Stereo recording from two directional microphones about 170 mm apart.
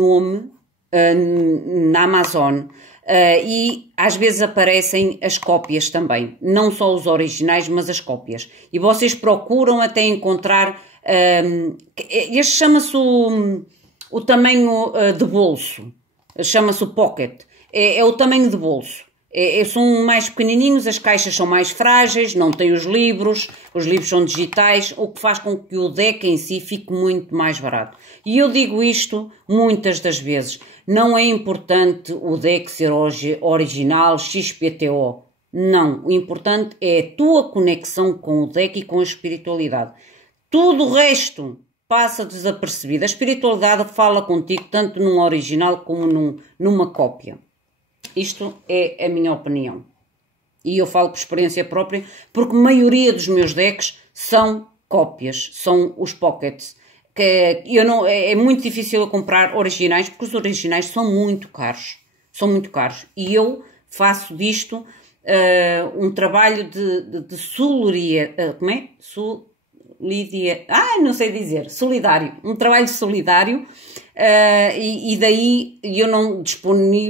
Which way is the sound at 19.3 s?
45° right (ahead or behind).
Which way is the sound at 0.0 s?
40° right (ahead or behind).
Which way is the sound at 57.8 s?
40° right (ahead or behind).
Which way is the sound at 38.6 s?
45° right (ahead or behind).